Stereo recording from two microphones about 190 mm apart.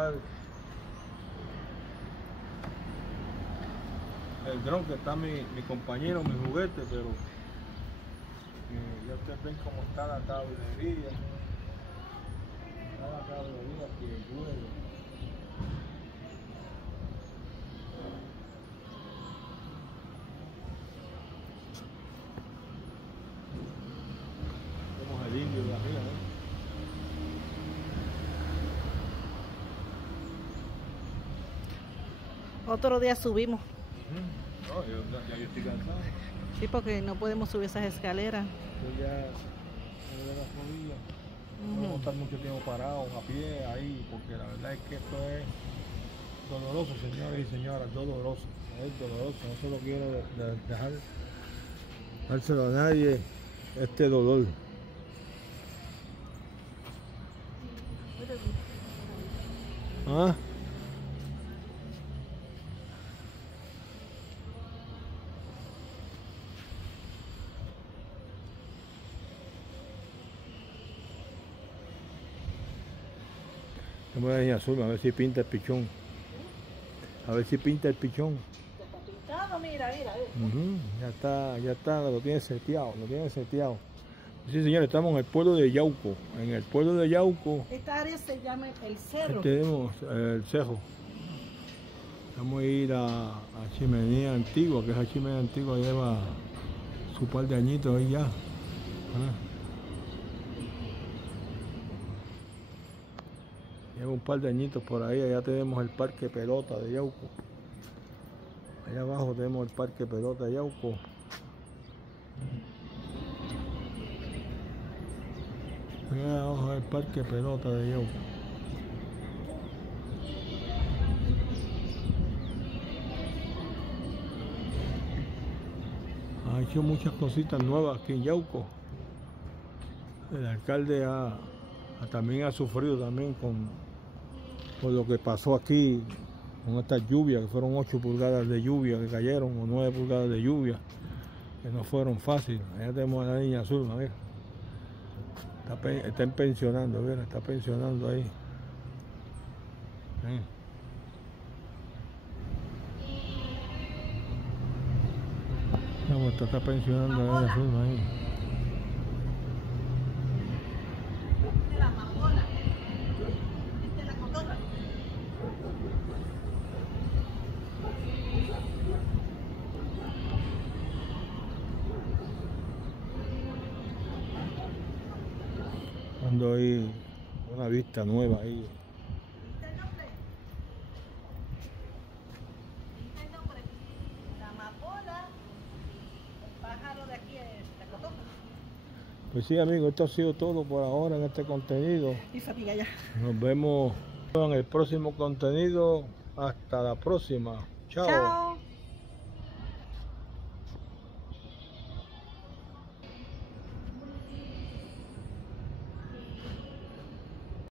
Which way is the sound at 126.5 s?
5° right (ahead or behind).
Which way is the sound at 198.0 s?
15° right (ahead or behind).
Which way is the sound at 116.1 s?
5° right (ahead or behind).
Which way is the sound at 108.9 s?
20° right (ahead or behind).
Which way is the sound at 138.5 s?
10° right (ahead or behind).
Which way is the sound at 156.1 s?
5° right (ahead or behind).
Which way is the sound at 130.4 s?
Centre (ahead or behind).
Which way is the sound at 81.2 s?
10° right (ahead or behind).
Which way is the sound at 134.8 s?
20° right (ahead or behind).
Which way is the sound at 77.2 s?
10° right (ahead or behind).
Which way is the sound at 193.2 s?
10° right (ahead or behind).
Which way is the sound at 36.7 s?
Centre (ahead or behind).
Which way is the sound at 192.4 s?
55° right (ahead or behind).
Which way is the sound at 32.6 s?
5° left (ahead or behind).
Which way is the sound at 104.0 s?
5° right (ahead or behind).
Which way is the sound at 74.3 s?
10° right (ahead or behind).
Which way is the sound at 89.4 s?
10° right (ahead or behind).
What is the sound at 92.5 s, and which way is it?
Speech, 5° right (ahead or behind).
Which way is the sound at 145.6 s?
10° right (ahead or behind).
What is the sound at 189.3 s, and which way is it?
Speech, 25° right (ahead or behind).